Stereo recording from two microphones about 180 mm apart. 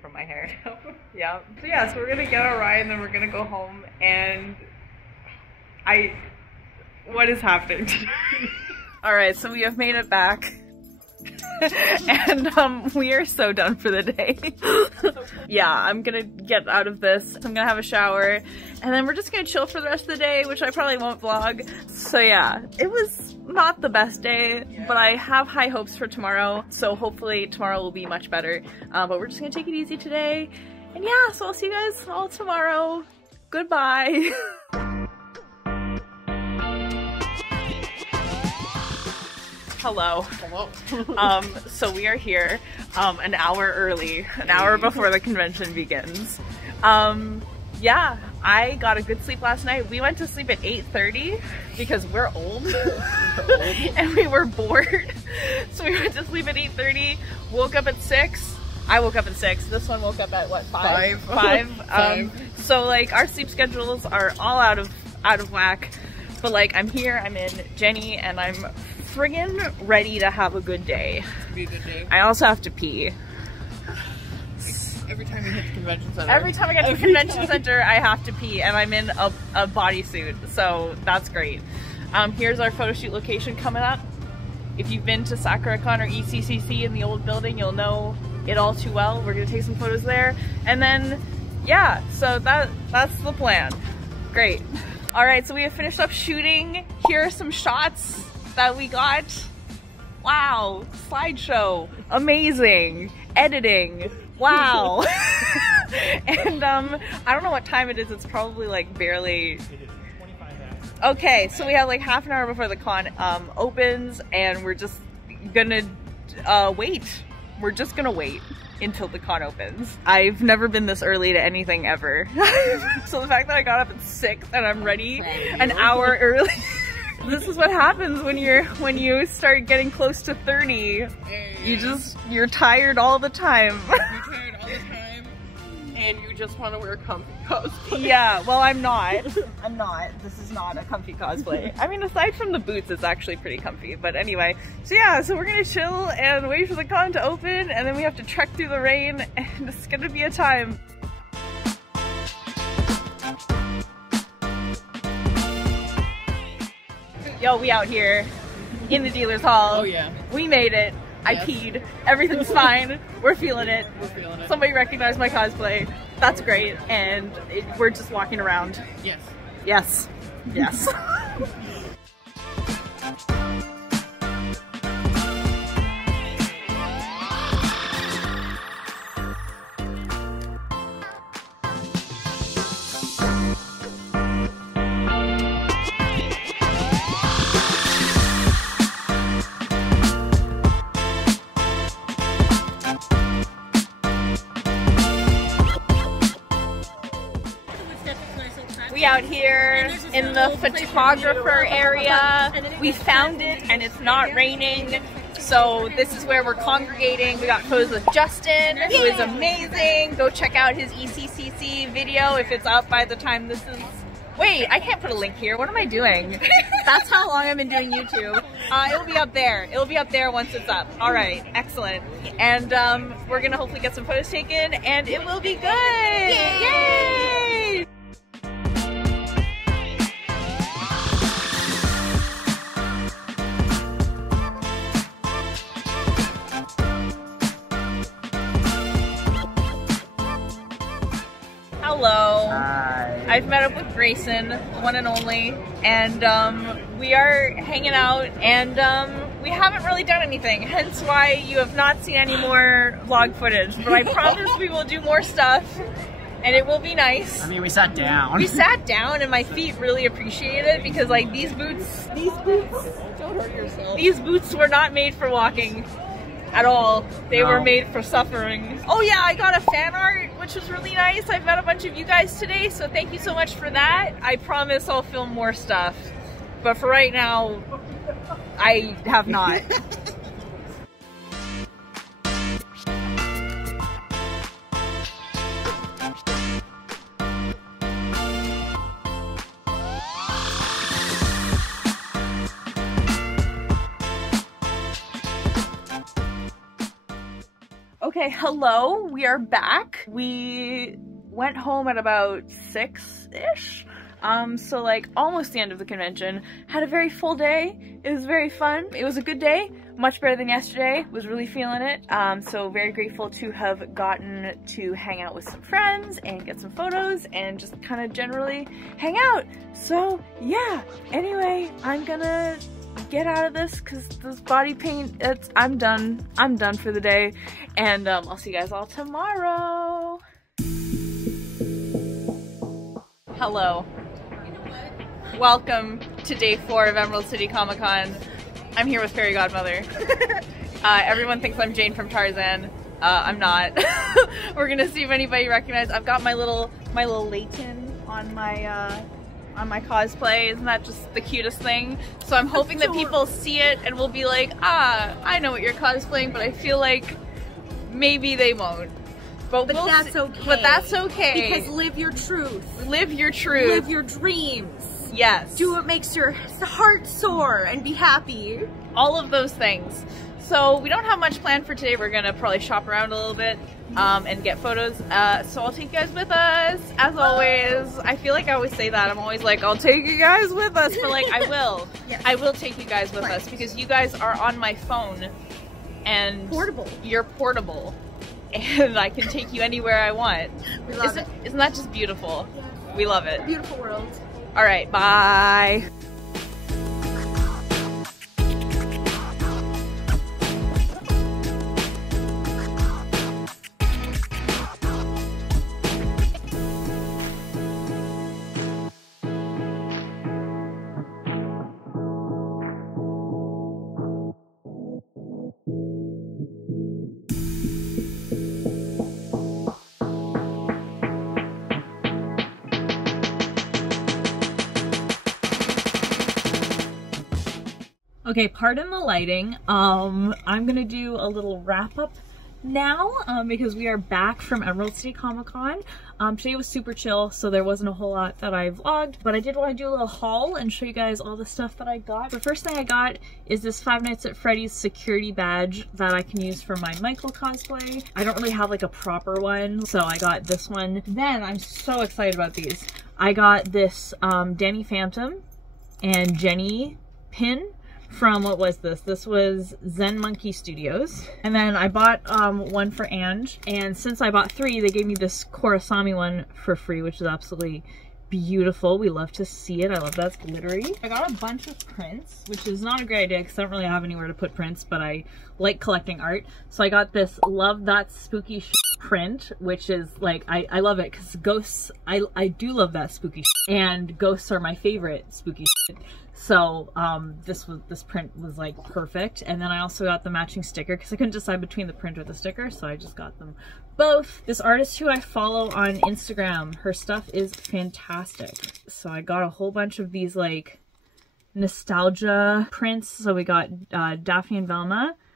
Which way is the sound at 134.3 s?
80° right.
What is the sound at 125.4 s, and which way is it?
Speech, 10° right (ahead or behind).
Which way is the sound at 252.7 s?
15° right (ahead or behind).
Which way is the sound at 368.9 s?
5° left (ahead or behind).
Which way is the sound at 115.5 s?
5° right (ahead or behind).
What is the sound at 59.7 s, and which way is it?
Speech, 20° left (ahead or behind).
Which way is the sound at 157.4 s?
5° right (ahead or behind).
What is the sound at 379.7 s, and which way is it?
Speech, 15° right (ahead or behind).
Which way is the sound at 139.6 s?
20° left (ahead or behind).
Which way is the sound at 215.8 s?
20° right (ahead or behind).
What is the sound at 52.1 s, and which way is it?
Speech, 15° left (ahead or behind).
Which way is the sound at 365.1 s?
5° left (ahead or behind).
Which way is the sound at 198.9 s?
5° right (ahead or behind).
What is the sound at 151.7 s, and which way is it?
Music, centre (ahead or behind).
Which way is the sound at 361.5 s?
30° right (ahead or behind).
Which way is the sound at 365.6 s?
20° right (ahead or behind).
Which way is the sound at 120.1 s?
20° right (ahead or behind).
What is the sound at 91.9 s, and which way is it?
A woman's voice, 5° right (ahead or behind).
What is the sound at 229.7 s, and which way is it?
Music, centre (ahead or behind).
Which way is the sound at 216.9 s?
20° right (ahead or behind).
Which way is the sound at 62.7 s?
10° right (ahead or behind).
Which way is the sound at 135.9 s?
30° right (ahead or behind).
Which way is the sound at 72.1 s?
15° right (ahead or behind).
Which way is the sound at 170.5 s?
20° right (ahead or behind).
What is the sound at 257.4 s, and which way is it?
Speech, 30° right (ahead or behind).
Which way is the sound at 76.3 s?
15° left (ahead or behind).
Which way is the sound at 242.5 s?
15° right (ahead or behind).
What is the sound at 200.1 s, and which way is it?
A woman's voice, centre (ahead or behind).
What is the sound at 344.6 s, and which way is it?
Speech, 5° right (ahead or behind).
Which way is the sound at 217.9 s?
45° right (ahead or behind).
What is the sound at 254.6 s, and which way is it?
Speech, centre (ahead or behind).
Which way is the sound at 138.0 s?
10° right (ahead or behind).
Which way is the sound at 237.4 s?
Centre (ahead or behind).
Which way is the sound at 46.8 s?
10° right (ahead or behind).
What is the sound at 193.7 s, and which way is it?
Music, centre (ahead or behind).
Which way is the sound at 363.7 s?
30° right (ahead or behind).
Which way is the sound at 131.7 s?
20° right (ahead or behind).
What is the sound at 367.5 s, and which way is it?
A woman's voice, 20° right (ahead or behind).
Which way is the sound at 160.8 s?
10° right (ahead or behind).